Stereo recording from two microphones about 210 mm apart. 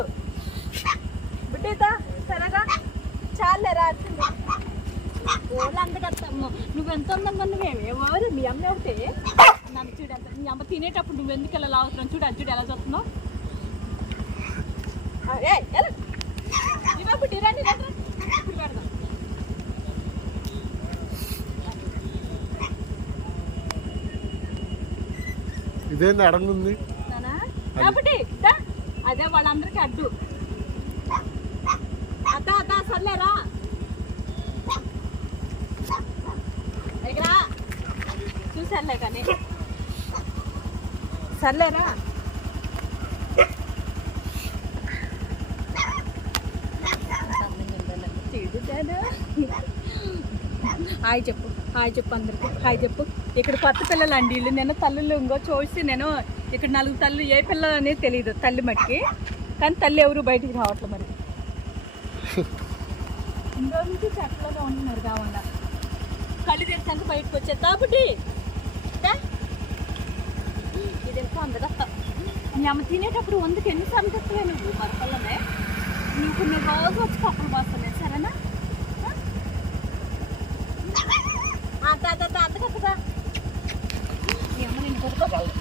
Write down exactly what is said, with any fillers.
బిడ్డతా సరగా చాలే రాత్రి ఓళ్ళు అంతకత్తమ్మ నువ్వెంత ఉందమ్మా నువ్వేమి ఎవరు మీ అమ్మ ఒకటే నన్ను చూడంత మీ అమ్మ తినేటప్పుడు నువ్వు ఎందుకు ఎలా లాగుతున్నావు చూడు అది చూడు ఎలా చూస్తున్నావు ఇవ్వ బిడ్డ రండి ఇప్పుడు పెడదాం ఇదేంటి అడగనుంది కాబట్టి అదే వాళ్ళందరికీ అడ్డు అత్త అత్త సర్లేరా చూసానులే కానీ సర్లేరా హాయ్ చెప్పు హాయ్ చెప్పు అందరికి హాయ్ చెప్పు ఇక్కడ కొత్త పిల్లలు అండి వీళ్ళు నేను తల్లులు ఇంకో చూసి నేను ఇక్కడ నలుగు తల్లు ఏ పిల్లలు అనేది తెలియదు తల్లి మట్టికి కానీ తల్లి ఎవరు బయటికి రావట్లేదు మరి ఇంకో నుంచి చెట్లుగా ఉంటున్నారు కాకుండా కళ్ళు తెరిచాక బయటకు వచ్చే కాబట్టి ఇది ఎంత అందదా మీ అమ్మ తినేటప్పుడు వందకి ఎన్ని సంతత్వే నువ్వు మరపల్లనే నువ్వు నువ్వు రోజు వచ్చి పప్పులు పోస్తున్నాయి సరేనా అంత అంత అంత కదా మీ అమ్మ నేను కొడుకోగలదు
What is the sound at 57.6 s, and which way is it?
Speech, 5° left (ahead or behind).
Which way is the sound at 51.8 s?
25° left (ahead or behind).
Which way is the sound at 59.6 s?
10° right (ahead or behind).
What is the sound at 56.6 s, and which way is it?
Speech, 25° right (ahead or behind).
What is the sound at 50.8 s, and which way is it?
Vehicle, 15° left (ahead or behind).